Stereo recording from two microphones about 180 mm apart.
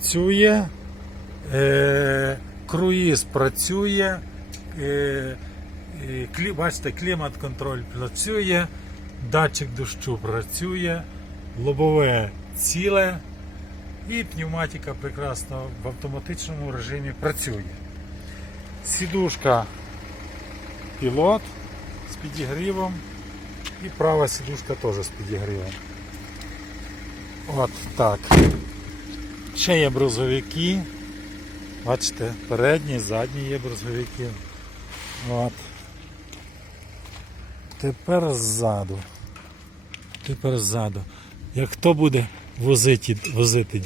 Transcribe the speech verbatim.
Працює, е, круїз працює, е, е, бачите, клімат-контроль працює, датчик дощу працює, лобове ціле і пневматика прекрасно в автоматичному режимі працює. Сідушка пілот з підігрівом і права сідушка теж з підігрівом. От так. Ще є брузовики. Бачите, передні, задні є брузовики. От. Тепер ззаду. Тепер ззаду. Як хто буде возити, возити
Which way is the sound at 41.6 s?
40° right (ahead or behind).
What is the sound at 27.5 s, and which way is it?
Speech, 20° right (ahead or behind).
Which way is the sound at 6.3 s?
20° right (ahead or behind).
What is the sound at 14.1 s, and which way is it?
Speech, 10° right (ahead or behind).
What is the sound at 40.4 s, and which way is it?
Speech, 25° right (ahead or behind).